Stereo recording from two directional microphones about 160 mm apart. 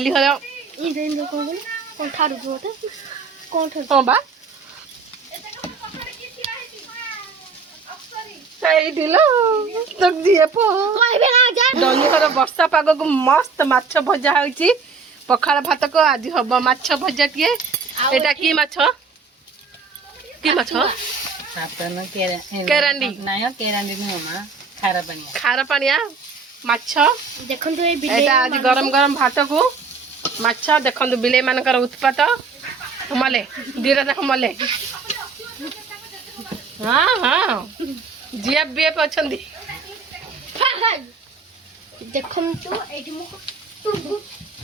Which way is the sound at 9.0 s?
15° right (ahead or behind).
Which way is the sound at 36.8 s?
Centre (ahead or behind).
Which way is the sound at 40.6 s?
35° right (ahead or behind).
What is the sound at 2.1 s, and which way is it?
Speech, 50° right (ahead or behind).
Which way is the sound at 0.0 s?
Centre (ahead or behind).